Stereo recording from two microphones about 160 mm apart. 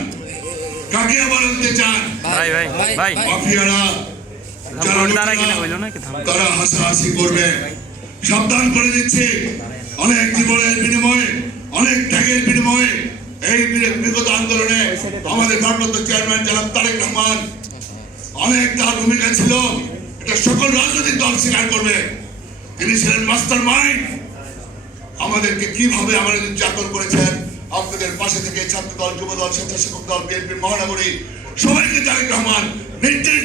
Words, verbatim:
কাকে আবার আনতে চান? ভাই ভাই ভাই মাফিয়ারা তারা হাসাহাসি করবে, সাবধান করে দিচ্ছে। অনেক জীবনের বিনিময়ে, অনেক ত্যাগের বিনিময়ে এই বিগত আন্দোলনে আমাদের ভারপ্রাপ্ত চেয়ারম্যান জনাব তারেক রহমান অনেক তার ভূমিকা ছিল, এটা সকল রাজনৈতিক দল স্বীকার করবে। তিনি ছিলেন মাস্টার মাইন্ড। আমাদেরকে কিভাবে আমাদের নির্যাতন করেছেন, আপনাদের পাশে থেকে ছাত্র দল, যুব দল, স্বেচ্ছাসেবক দল, বিএনপি মহানগরী সবাইকে তারেক রহমান নির্দেশ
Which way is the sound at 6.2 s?
70° left (ahead or behind).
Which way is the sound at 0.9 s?
70° left (ahead or behind).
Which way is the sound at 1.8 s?
55° left (ahead or behind).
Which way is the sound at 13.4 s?
65° left (ahead or behind).